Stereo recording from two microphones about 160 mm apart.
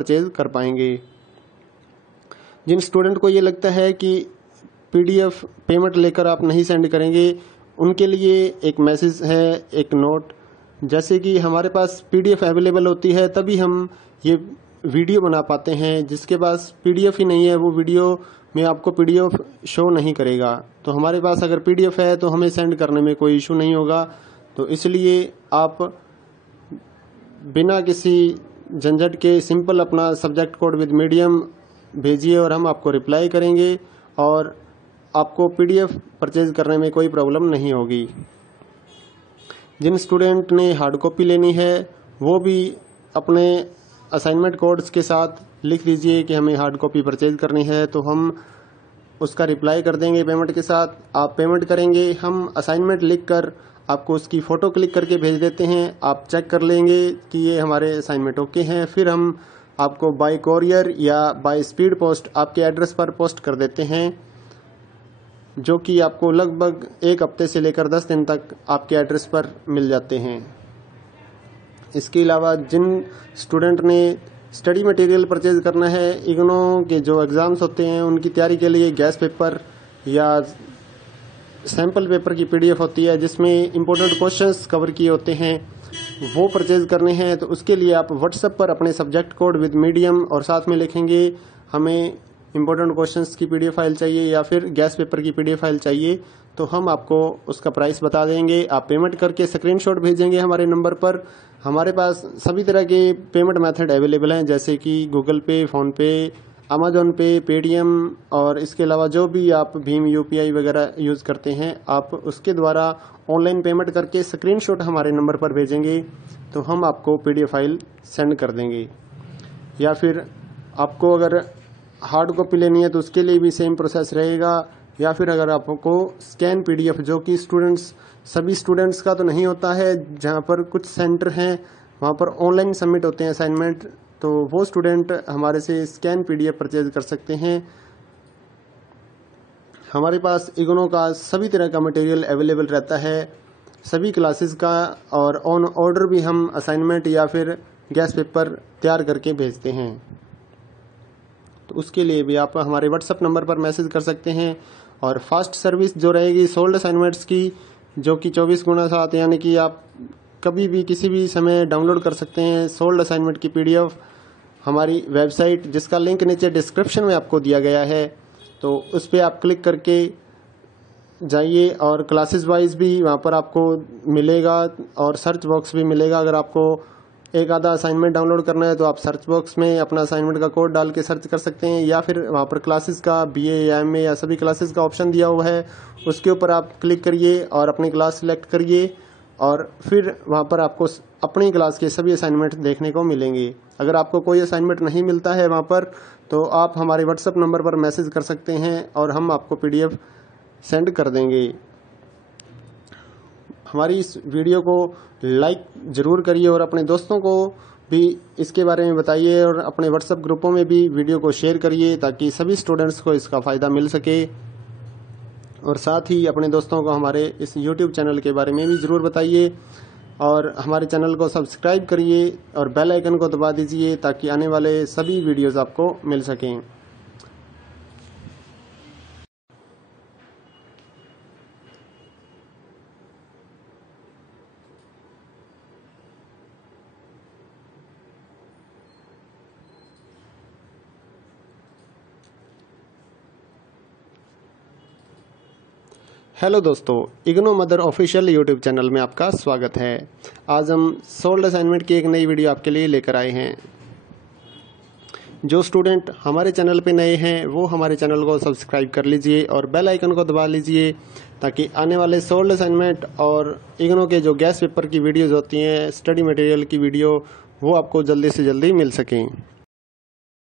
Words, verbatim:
Purchase कर पाएंगे। जिन student को ये लगता है कि पीडीएफ पेमेंट लेकर आप नहीं सेंड करेंगे, उनके लिए एक मैसेज है, एक नोट। जैसे कि हमारे पास पीडीएफ अवेलेबल होती है तभी हम ये वीडियो बना पाते हैं, जिसके पास पीडीएफ ही नहीं है वो वीडियो में आपको पीडीएफ शो नहीं करेगा। तो हमारे पास अगर पीडीएफ है तो हमें सेंड करने में कोई इशू नहीं होगा। तो इसलिए आप बिना किसी झंझट के सिंपल अपना सब्जेक्ट कोड विद मीडियम भेजिए और हम आपको रिप्लाई करेंगे और आपको पीडीएफ परचेज करने में कोई प्रॉब्लम नहीं होगी। जिन स्टूडेंट ने हार्ड कॉपी लेनी है वो भी अपने असाइनमेंट कोड्स के साथ लिख दीजिए कि हमें हार्ड कॉपी परचेज करनी है, तो हम उसका रिप्लाई कर देंगे पेमेंट के साथ। आप पेमेंट करेंगे, हम असाइनमेंट लिखकर आपको उसकी फ़ोटो क्लिक करके भेज देते हैं। आप चेक कर लेंगे कि ये हमारे असाइनमेंट ओके हैं, फिर हम आपको बाय कोरियर या बाय स्पीड पोस्ट आपके एड्रेस पर पोस्ट कर देते हैं, जो कि आपको लगभग एक हफ्ते से लेकर दस दिन तक आपके एड्रेस पर मिल जाते हैं। इसके अलावा जिन स्टूडेंट ने स्टडी मटेरियल परचेज करना है, इग्नो के जो एग्ज़ाम्स होते हैं उनकी तैयारी के लिए गैस पेपर या सैम्पल पेपर की पीडीएफ होती है जिसमें इम्पोर्टेंट क्वेश्चंस कवर किए होते हैं, वो परचेज करने हैं, तो उसके लिए आप व्हाट्सएप पर अपने सब्जेक्ट कोड विद मीडियम और साथ में लिखेंगे हमें इम्पोर्टेंट क्वेश्चंस की पीडीएफ फाइल चाहिए या फिर गैस पेपर की पीडीएफ फाइल चाहिए, तो हम आपको उसका प्राइस बता देंगे। आप पेमेंट करके स्क्रीनशॉट भेजेंगे हमारे नंबर पर। हमारे पास सभी तरह के पेमेंट मेथड अवेलेबल हैं, जैसे कि गूगल पे, फ़ोन पे, अमेजोन पे, पेटीएम और इसके अलावा जो भी आप भीम यूपीआई वगैरह यूज़ करते हैं, आप उसके द्वारा ऑनलाइन पेमेंट करके स्क्रीनशॉट हमारे नंबर पर भेजेंगे तो हम आपको पीडीएफ फाइल सेंड कर देंगे। या फिर आपको अगर हार्ड कॉपी लेनी है तो उसके लिए भी सेम प्रोसेस रहेगा, या फिर अगर आपको स्कैन पीडीएफ, जो कि स्टूडेंट्स सभी स्टूडेंट्स का तो नहीं होता है, जहाँ पर कुछ सेंटर हैं वहाँ पर ऑनलाइन सबमिट होते हैं असाइनमेंट, तो वो स्टूडेंट हमारे से स्कैन पीडीएफ परचेज कर सकते हैं। हमारे पास इग्नो का सभी तरह का मटेरियल अवेलेबल रहता है, सभी क्लासेस का, और ऑन ऑर्डर भी हम असाइनमेंट या फिर गैस पेपर तैयार करके भेजते हैं। तो उसके लिए भी आप हमारे व्हाट्सएप नंबर पर मैसेज कर सकते हैं। और फास्ट सर्विस जो रहेगी सोल्ड असाइनमेंट्स की, जो कि चौबीस गुना सात, यानी कि आप कभी भी किसी भी समय डाउनलोड कर सकते हैं सोल्ड असाइनमेंट की पीडीएफ हमारी वेबसाइट, जिसका लिंक नीचे डिस्क्रिप्शन में आपको दिया गया है, तो उस पर आप क्लिक करके जाइए और क्लासेस वाइज भी वहाँ पर आपको मिलेगा और सर्च बॉक्स भी मिलेगा। अगर आपको एक आधा असाइनमेंट डाउनलोड करना है तो आप सर्च बॉक्स में अपना असाइनमेंट का कोड डाल के सर्च कर सकते हैं, या फिर वहाँ पर क्लासेस का बीए या एमए या सभी क्लासेस का ऑप्शन दिया हुआ है, उसके ऊपर आप क्लिक करिए और अपनी क्लास सिलेक्ट करिए और फिर वहाँ पर आपको अपनी क्लास के सभी असाइनमेंट देखने को मिलेंगे। अगर आपको कोई असाइनमेंट नहीं मिलता है वहाँ पर, तो आप हमारे व्हाट्सएप नंबर पर मैसेज कर सकते हैं और हम आपको पीडीएफ सेंड कर देंगे। हमारी इस वीडियो को लाइक ज़रूर करिए और अपने दोस्तों को भी इसके बारे में बताइए और अपने व्हाट्सएप ग्रुपों में भी वीडियो को शेयर करिए ताकि सभी स्टूडेंट्स को इसका फ़ायदा मिल सके। और साथ ही अपने दोस्तों को हमारे इस यूट्यूब चैनल के बारे में भी ज़रूर बताइए और हमारे चैनल को सब्सक्राइब करिए और बेल आइकन को दबा दीजिए ताकि आने वाले सभी वीडियोज़ आपको मिल सकें। हेलो दोस्तों, IGNOU mother official YouTube channel में आपका स्वागत है। आज हम सोल्ड असाइनमेंट की एक नई वीडियो आपके लिए लेकर आए हैं। जो स्टूडेंट हमारे चैनल पे नए हैं वो हमारे चैनल को सब्सक्राइब कर लीजिए और बेल आइकन को दबा लीजिए ताकि आने वाले सोल्ड असाइनमेंट और इग्नो के जो गैस पेपर की वीडियोज़ होती हैं, स्टडी मटेरियल की वीडियो, वो आपको जल्दी से जल्दी मिल सकें।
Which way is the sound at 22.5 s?
40° right (ahead or behind).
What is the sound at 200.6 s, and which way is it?
Speech, 35° right (ahead or behind).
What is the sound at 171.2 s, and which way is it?
A man's voice, 35° right (ahead or behind).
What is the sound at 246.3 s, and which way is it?
A man's voice, 45° right (ahead or behind).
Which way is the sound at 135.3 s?
20° right (ahead or behind).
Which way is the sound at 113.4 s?
25° right (ahead or behind).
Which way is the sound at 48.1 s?
15° right (ahead or behind).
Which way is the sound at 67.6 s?
30° right (ahead or behind).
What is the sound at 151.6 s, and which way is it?
A man's voice, 35° right (ahead or behind).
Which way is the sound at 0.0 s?
40° right (ahead or behind).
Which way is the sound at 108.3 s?
30° right (ahead or behind).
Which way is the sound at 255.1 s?
50° right (ahead or behind).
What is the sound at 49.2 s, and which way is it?
A man's voice, 30° right (ahead or behind).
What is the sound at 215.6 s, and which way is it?
A man's voice, 40° right (ahead or behind).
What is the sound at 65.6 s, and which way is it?
A man's voice, 35° right (ahead or behind).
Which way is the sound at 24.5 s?
35° right (ahead or behind).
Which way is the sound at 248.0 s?
50° right (ahead or behind).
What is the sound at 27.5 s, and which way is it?
Speech, 45° right (ahead or behind).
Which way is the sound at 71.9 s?
30° right (ahead or behind).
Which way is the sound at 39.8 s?
40° right (ahead or behind).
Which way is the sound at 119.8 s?
25° right (ahead or behind).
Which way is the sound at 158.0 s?
35° right (ahead or behind).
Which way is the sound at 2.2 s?
50° right (ahead or behind).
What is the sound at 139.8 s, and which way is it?
A man's voice, 35° right (ahead or behind).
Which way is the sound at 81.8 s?
30° right (ahead or behind).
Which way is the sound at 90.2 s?
30° right (ahead or behind).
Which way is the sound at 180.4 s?
25° right (ahead or behind).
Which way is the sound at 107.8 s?
15° right (ahead or behind).